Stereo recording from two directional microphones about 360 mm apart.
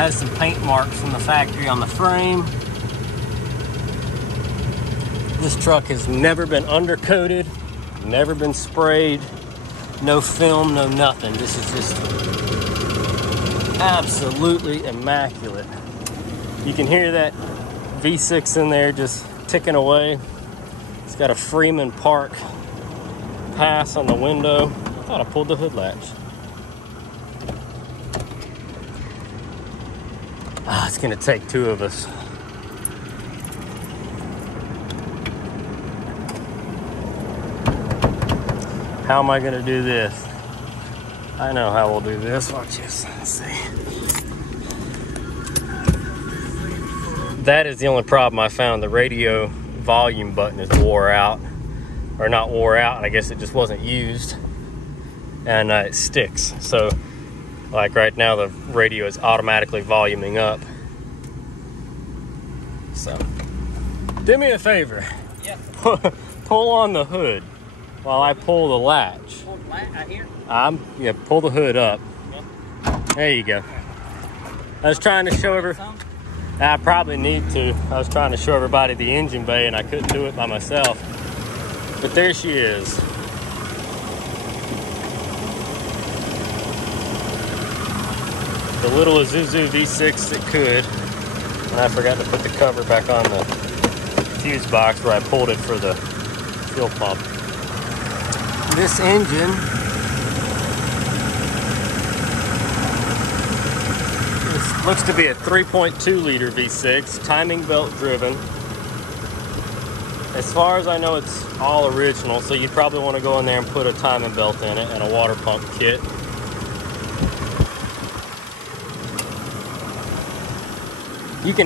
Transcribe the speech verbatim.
Has some paint marks from the factory on the frame. This truck has never been undercoated, never been sprayed, no film, no nothing. This is just absolutely immaculate. You can hear that V six in there just ticking away. It's got a Freeman Park pass on the window. I thought I pulled the hood latch. Ah, it's gonna take two of us. How am I gonna do this? I know how we'll do this. Watch this. Let's see. That is the only problem I found. The radio volume button is wore out, or not wore out. I guess it just wasn't used, and uh, it sticks. So, like right now, the radio is automatically voluming up. So, do me a favor. Yeah. Pull on the hood while I pull the latch. Pull the latch out here? I'm yeah. Pull the hood up. Yeah. There you go. I was trying to show every. I probably need to. I was trying to show everybody the engine bay, and I couldn't do it by myself. But there she is. The little Isuzu V six that could. And I forgot to put the cover back on the fuse box where I pulled it for the fuel pump. This engine this looks to be a three point two liter V six, timing belt driven. As far as I know, it's all original, so you'd probably want to go in there and put a timing belt in it and a water pump kit. You can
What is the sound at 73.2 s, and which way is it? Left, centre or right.
Speech, centre.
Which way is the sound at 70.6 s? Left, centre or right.
Centre.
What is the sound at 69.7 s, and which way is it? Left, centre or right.
Speech, left.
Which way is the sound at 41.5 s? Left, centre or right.
Centre.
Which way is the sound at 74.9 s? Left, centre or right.
Centre.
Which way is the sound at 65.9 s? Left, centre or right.
Centre.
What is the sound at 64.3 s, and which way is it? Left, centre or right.
Speech, left.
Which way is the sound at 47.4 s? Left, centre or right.
Centre.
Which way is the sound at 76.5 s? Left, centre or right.
Centre.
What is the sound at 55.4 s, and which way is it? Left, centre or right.
Speech, centre.